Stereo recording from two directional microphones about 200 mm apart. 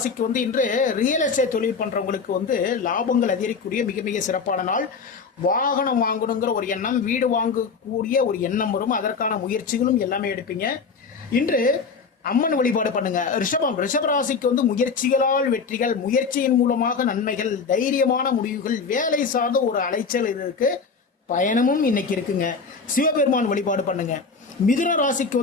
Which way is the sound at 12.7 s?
40° left (ahead or behind).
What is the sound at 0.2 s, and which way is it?
A woman's voice, 40° left (ahead or behind).